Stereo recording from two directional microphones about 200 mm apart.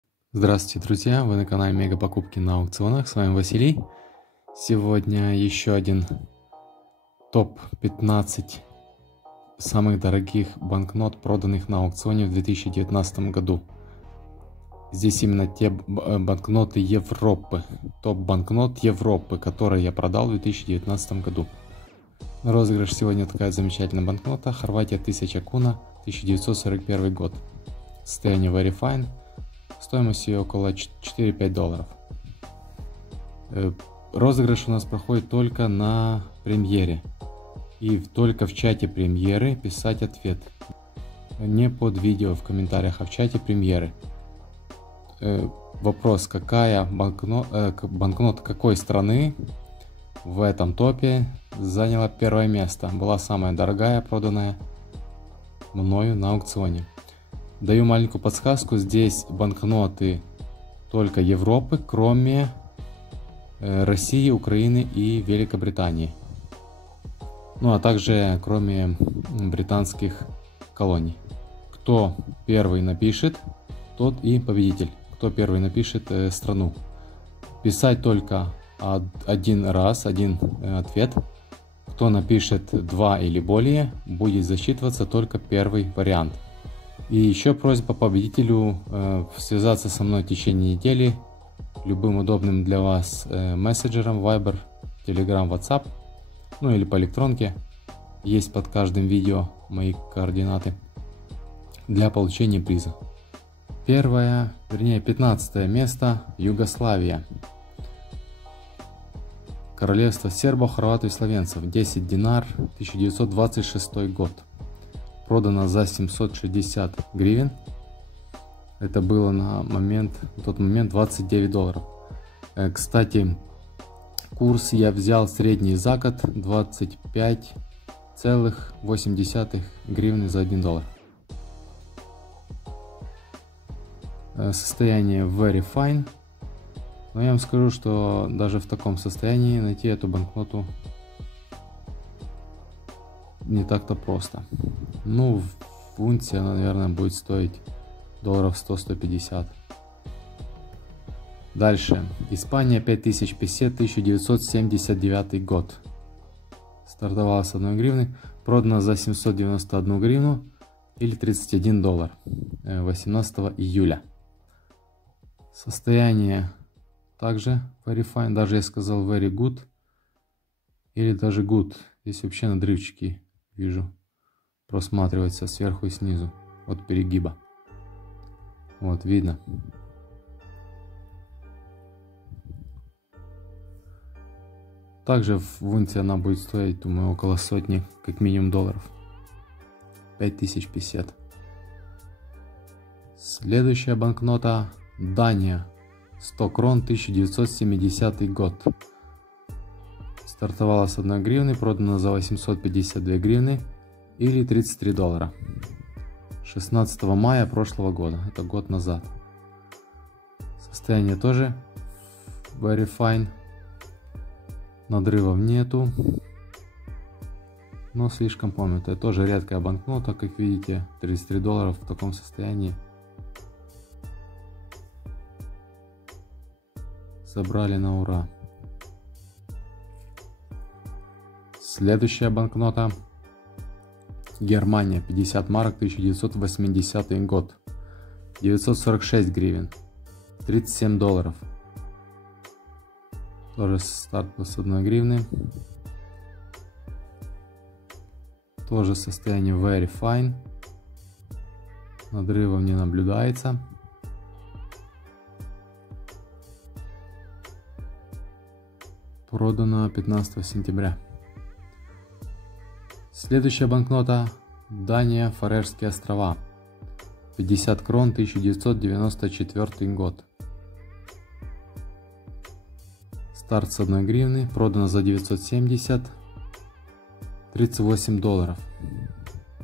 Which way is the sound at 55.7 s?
30° left (ahead or behind).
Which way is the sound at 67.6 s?
30° left (ahead or behind).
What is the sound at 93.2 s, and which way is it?
Speech, 30° left (ahead or behind).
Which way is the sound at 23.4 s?
30° left (ahead or behind).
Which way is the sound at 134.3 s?
30° left (ahead or behind).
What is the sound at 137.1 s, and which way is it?
Speech, 35° left (ahead or behind).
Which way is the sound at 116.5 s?
35° left (ahead or behind).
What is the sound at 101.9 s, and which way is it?
Speech, 30° left (ahead or behind).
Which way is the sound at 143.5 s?
35° left (ahead or behind).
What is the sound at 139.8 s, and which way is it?
Speech, 35° left (ahead or behind).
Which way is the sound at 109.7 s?
35° left (ahead or behind).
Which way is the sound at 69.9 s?
30° left (ahead or behind).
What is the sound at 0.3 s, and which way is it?
Speech, 35° left (ahead or behind).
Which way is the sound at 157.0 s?
35° left (ahead or behind).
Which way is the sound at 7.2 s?
35° left (ahead or behind).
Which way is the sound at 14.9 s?
35° left (ahead or behind).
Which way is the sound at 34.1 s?
30° left (ahead or behind).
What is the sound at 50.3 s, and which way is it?
Speech, 30° left (ahead or behind).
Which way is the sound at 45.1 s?
30° left (ahead or behind).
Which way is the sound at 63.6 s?
35° left (ahead or behind).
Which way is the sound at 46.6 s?
35° left (ahead or behind).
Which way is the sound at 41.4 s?
35° left (ahead or behind).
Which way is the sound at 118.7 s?
35° left (ahead or behind).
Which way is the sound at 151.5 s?
35° left (ahead or behind).